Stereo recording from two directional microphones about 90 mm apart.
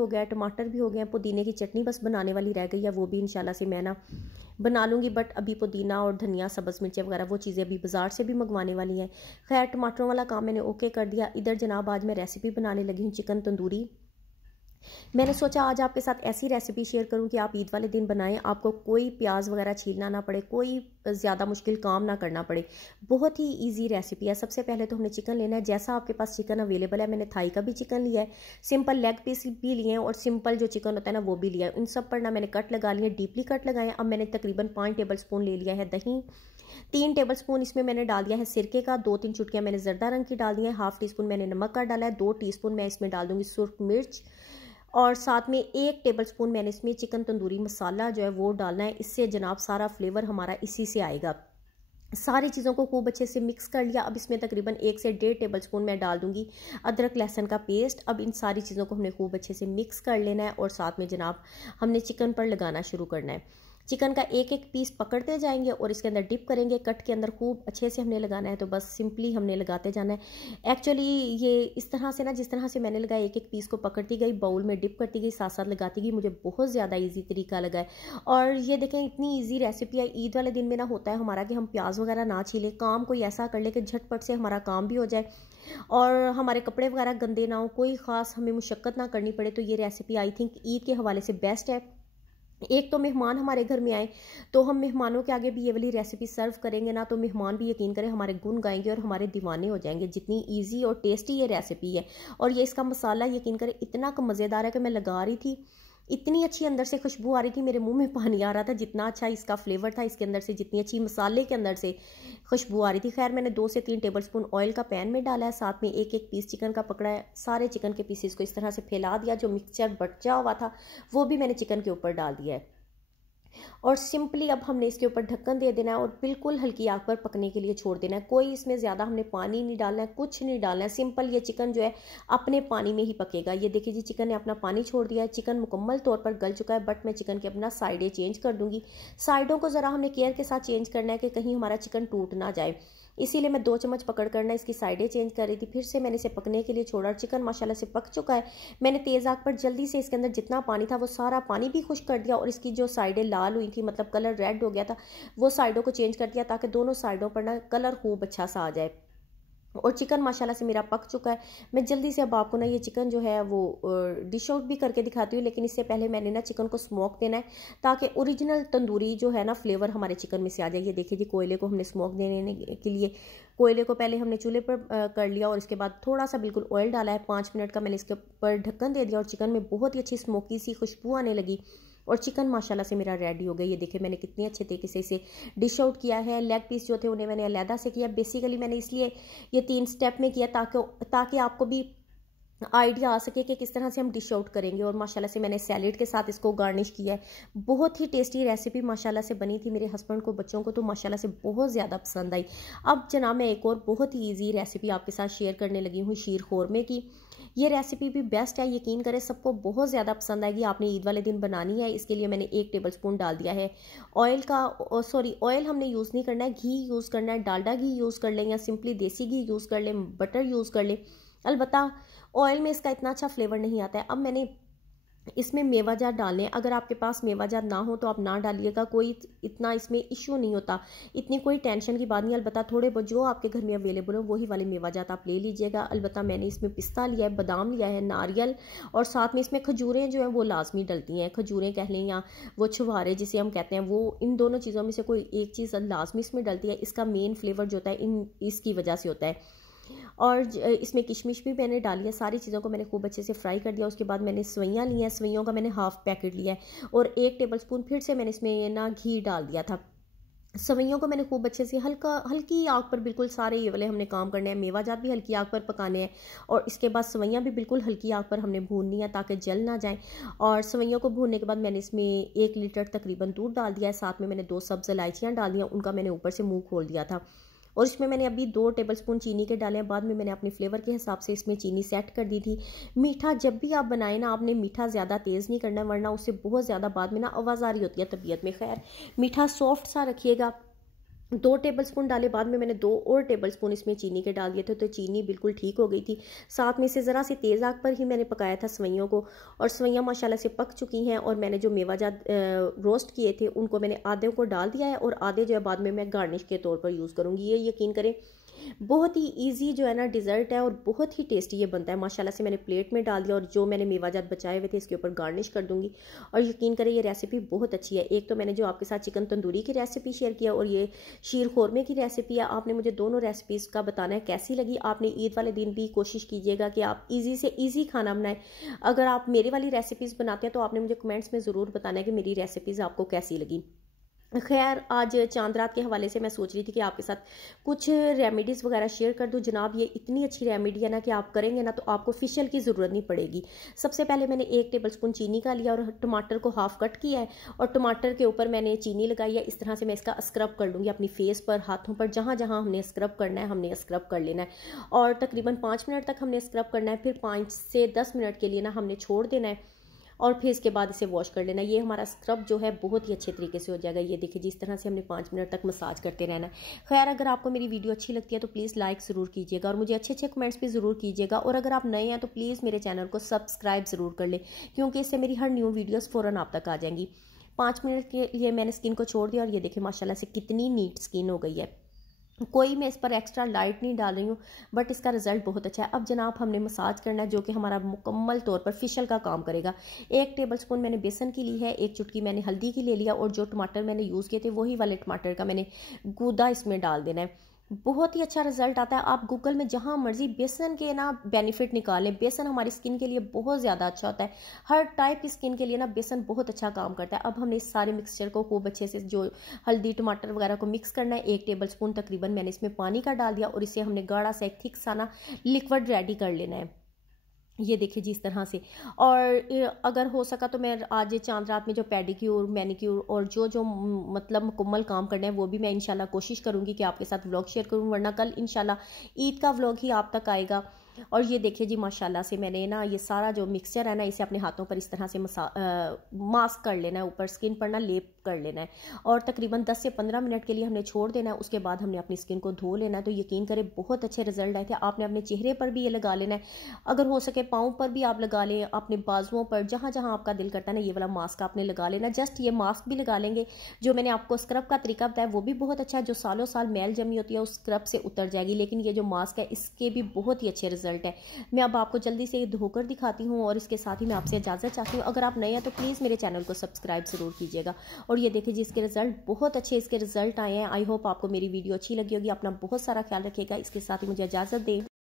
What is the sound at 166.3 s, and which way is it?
A woman's voice, 40° left (ahead or behind).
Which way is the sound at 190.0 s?
45° left (ahead or behind).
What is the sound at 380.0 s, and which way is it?
A woman's voice, 40° left (ahead or behind).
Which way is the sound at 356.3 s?
55° left (ahead or behind).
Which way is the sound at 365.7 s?
65° left (ahead or behind).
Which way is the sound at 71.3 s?
45° left (ahead or behind).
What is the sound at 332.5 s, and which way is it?
A woman's voice, 40° left (ahead or behind).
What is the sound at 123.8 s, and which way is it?
Speech, 45° left (ahead or behind).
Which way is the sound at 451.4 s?
45° left (ahead or behind).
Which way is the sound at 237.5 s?
45° left (ahead or behind).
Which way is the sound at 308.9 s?
45° left (ahead or behind).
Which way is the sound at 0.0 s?
35° left (ahead or behind).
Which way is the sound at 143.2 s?
45° left (ahead or behind).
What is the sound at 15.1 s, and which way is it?
A woman's voice, 45° left (ahead or behind).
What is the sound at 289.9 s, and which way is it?
Speech, 55° left (ahead or behind).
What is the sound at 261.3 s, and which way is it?
A woman's voice, 45° left (ahead or behind).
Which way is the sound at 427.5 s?
40° left (ahead or behind).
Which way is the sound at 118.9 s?
45° left (ahead or behind).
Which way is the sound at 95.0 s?
40° left (ahead or behind).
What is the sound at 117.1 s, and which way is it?
Speech, 40° left (ahead or behind).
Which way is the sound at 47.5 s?
40° left (ahead or behind).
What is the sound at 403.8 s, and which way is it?
A woman's voice, 45° left (ahead or behind).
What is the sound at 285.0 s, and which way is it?
Speech, 45° left (ahead or behind).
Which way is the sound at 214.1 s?
45° left (ahead or behind).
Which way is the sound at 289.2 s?
90° left.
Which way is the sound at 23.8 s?
40° left (ahead or behind).